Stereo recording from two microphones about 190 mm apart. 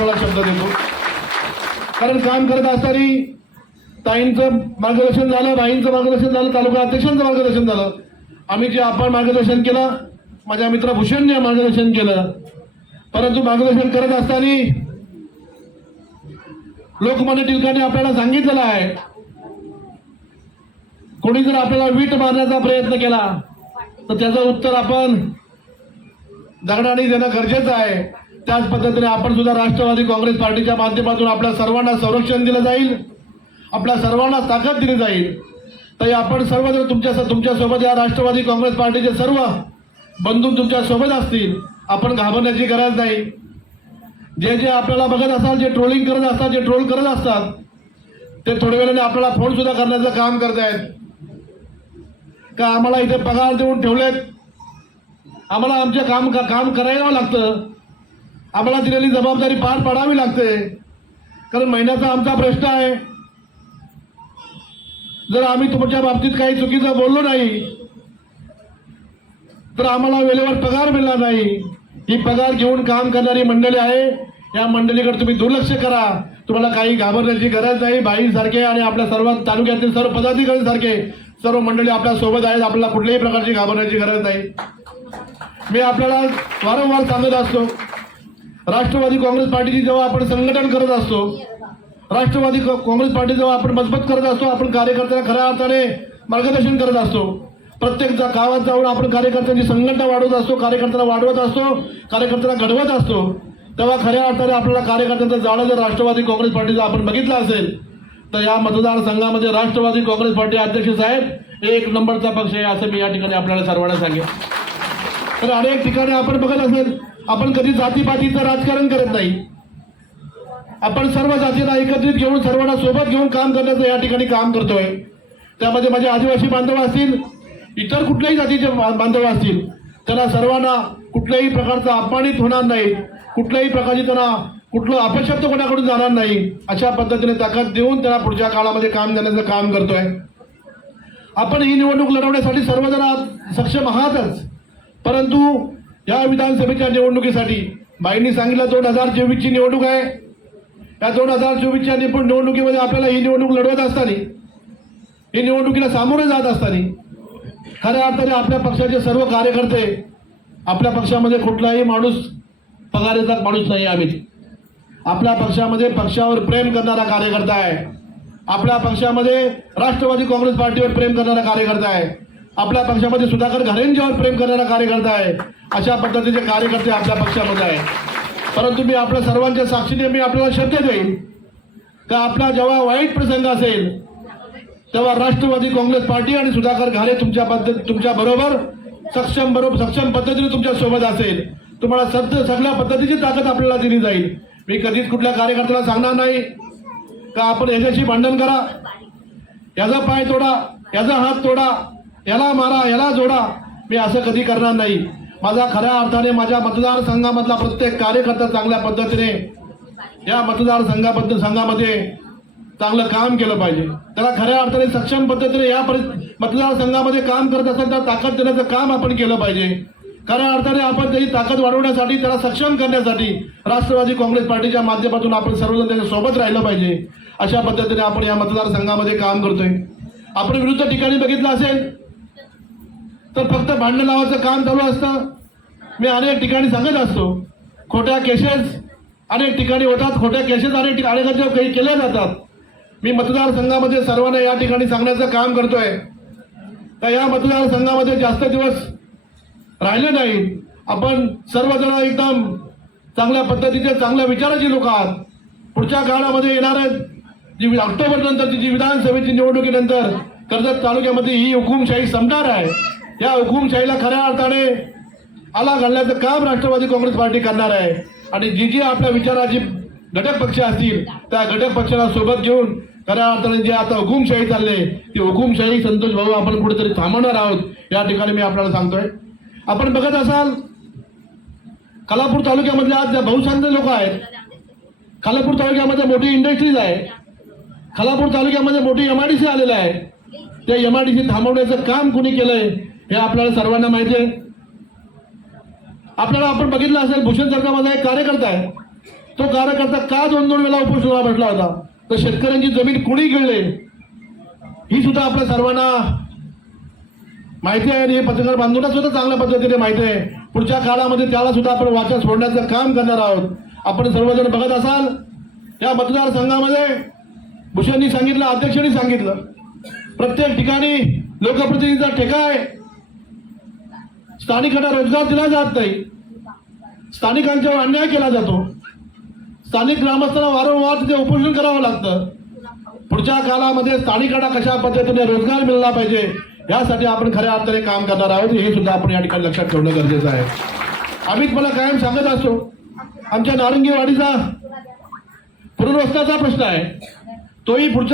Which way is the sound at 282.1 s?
30° left (ahead or behind).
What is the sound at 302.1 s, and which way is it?
A man's voice, 30° left (ahead or behind).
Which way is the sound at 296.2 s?
30° left (ahead or behind).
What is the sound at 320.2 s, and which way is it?
A man's voice, 30° left (ahead or behind).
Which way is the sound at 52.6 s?
25° left (ahead or behind).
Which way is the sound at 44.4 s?
30° left (ahead or behind).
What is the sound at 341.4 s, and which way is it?
A man's voice, 30° left (ahead or behind).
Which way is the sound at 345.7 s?
30° left (ahead or behind).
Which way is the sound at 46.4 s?
25° left (ahead or behind).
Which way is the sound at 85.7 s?
30° left (ahead or behind).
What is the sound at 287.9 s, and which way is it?
A man's voice, 30° left (ahead or behind).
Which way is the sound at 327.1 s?
30° left (ahead or behind).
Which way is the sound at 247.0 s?
30° left (ahead or behind).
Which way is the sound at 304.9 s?
30° left (ahead or behind).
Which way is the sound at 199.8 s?
30° left (ahead or behind).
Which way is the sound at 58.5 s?
25° left (ahead or behind).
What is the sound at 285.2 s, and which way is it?
A man's voice, 30° left (ahead or behind).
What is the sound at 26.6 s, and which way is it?
Speech, 25° left (ahead or behind).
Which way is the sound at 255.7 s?
30° left (ahead or behind).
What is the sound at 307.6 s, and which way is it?
A man's voice, 30° left (ahead or behind).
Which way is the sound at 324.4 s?
30° left (ahead or behind).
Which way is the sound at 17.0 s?
25° left (ahead or behind).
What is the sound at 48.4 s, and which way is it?
A man's voice, 30° left (ahead or behind).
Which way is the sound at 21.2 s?
25° left (ahead or behind).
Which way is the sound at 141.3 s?
30° left (ahead or behind).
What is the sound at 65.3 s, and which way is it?
A man's voice, 25° left (ahead or behind).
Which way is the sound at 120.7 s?
30° left (ahead or behind).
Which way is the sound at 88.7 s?
25° left (ahead or behind).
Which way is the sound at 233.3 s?
30° left (ahead or behind).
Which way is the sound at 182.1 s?
30° left (ahead or behind).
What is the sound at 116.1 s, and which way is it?
A man's voice, 30° left (ahead or behind).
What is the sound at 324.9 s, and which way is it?
A man's voice, 30° left (ahead or behind).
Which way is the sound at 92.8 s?
25° left (ahead or behind).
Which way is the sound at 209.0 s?
30° left (ahead or behind).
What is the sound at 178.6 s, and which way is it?
A man's voice, 25° left (ahead or behind).